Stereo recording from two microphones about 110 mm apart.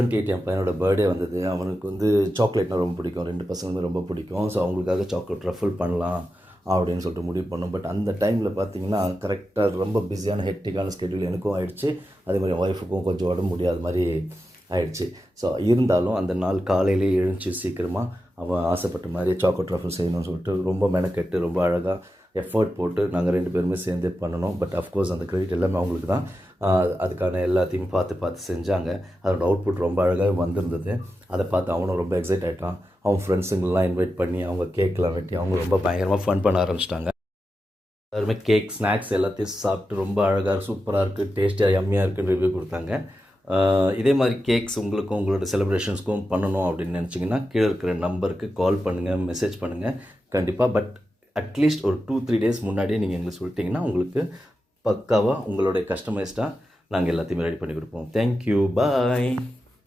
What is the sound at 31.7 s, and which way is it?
Speech, 25° right (ahead or behind).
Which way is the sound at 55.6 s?
15° right (ahead or behind).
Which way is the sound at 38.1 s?
Centre (ahead or behind).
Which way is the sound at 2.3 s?
40° right (ahead or behind).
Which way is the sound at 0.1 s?
25° right (ahead or behind).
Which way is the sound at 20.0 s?
30° right (ahead or behind).